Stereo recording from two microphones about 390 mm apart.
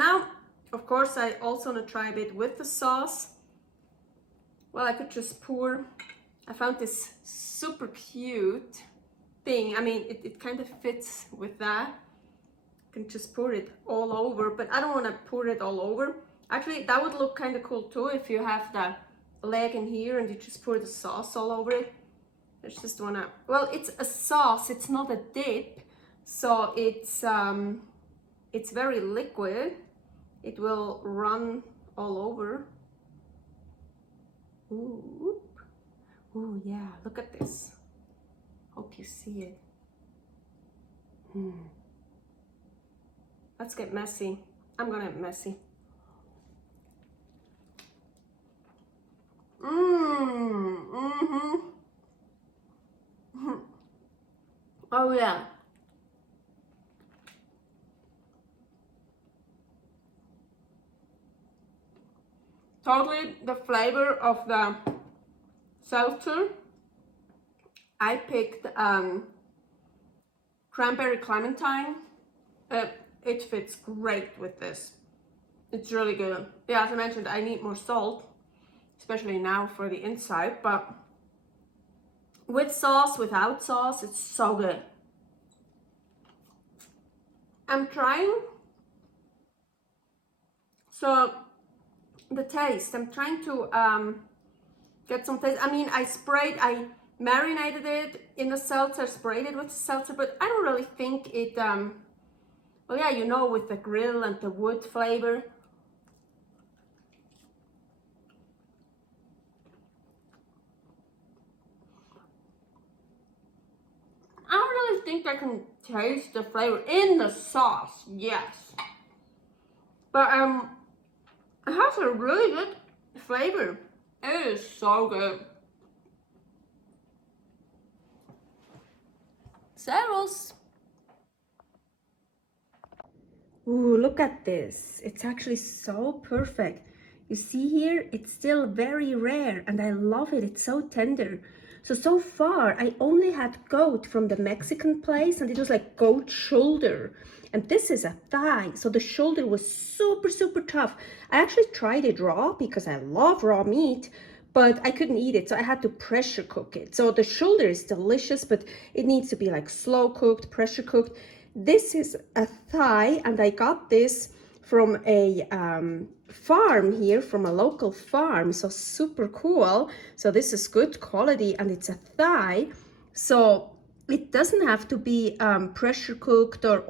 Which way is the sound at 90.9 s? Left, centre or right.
Centre.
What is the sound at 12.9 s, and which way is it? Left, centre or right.
A woman's voice, centre.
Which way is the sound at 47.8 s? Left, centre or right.
Centre.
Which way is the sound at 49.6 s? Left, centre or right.
Centre.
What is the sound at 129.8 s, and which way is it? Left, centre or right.
A woman's voice, centre.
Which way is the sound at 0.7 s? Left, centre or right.
Centre.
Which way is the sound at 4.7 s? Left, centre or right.
Centre.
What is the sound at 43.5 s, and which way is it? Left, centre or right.
A woman's voice, centre.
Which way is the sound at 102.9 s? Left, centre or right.
Centre.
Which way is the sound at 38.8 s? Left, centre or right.
Centre.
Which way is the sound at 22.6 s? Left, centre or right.
Centre.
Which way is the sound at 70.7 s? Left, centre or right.
Centre.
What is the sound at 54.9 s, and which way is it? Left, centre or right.
Speech, centre.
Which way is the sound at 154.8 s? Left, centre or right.
Centre.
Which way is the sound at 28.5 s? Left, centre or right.
Centre.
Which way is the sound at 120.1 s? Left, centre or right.
Centre.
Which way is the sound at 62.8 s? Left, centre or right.
Centre.